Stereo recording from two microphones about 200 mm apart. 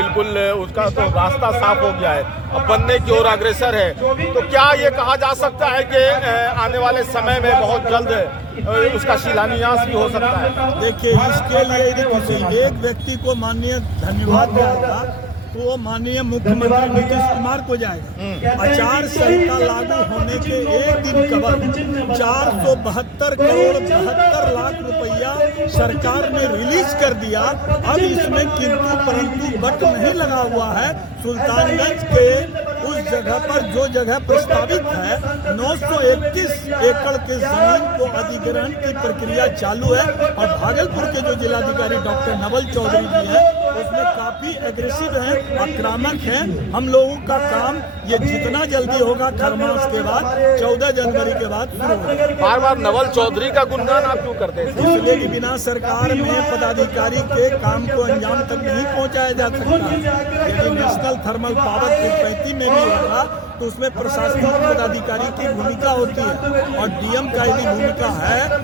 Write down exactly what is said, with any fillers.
बिल्कुल उसका तो रास्ता साफ हो गया है, अब बनने की ओर अग्रसर है। तो क्या ये कहा जा सकता है कि आने वाले समय में बहुत जल्द उसका शिलान्यास भी हो सकता है? देखिए, इसके लिए किसी एक व्यक्ति को माननीय धन्यवाद जाएगा तो वो माननीय मुख्यमंत्री नीतीश कुमार को जाएगा। आचार संहिता लागू होने के एक दिन कबल चार सौ बहत्तर करोड़ बहत्तर लाख रुपया सरकार ने रिलीज कर दिया। अब इसमें किंतु परंतु बट नहीं लगा हुआ है। सुल्तानगंज के उस जगह पर जो जगह प्रस्तावित है नौ सौ इक्कीस एकड़ के जमीन को अधिग्रहण की प्रक्रिया चालू है और भागलपुर के जो जिलाधिकारी डॉक्टर नवल चौधरी जी हैं उसमें काफी एग्रेसिव हैं, आक्रामक हैं। हम लोगों का काम ये जितना जल्दी होगा खरमास के बाद चौदह जनवरी के बाद शुरू होगा। बार बार नवल चौधरी का गुणगान आप क्यों करते हैं? इसलिए कि बिना सरकार में पदाधिकारी के काम को अंजाम तक नहीं पहुंचाया जा सकता। यदि नेशनल थर्मल पावर पैंतीस में भी होगा तो उसमें प्रशासनिक पदाधिकारी की भूमिका होती है और डीएम का यदि भूमिका है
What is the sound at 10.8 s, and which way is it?
Speech, 20° left (ahead or behind).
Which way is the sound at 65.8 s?
20° left (ahead or behind).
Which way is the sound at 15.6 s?
20° left (ahead or behind).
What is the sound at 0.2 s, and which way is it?
Speech, 5° right (ahead or behind).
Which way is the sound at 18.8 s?
20° left (ahead or behind).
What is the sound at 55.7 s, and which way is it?
A man's voice, 20° left (ahead or behind).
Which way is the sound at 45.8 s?
20° left (ahead or behind).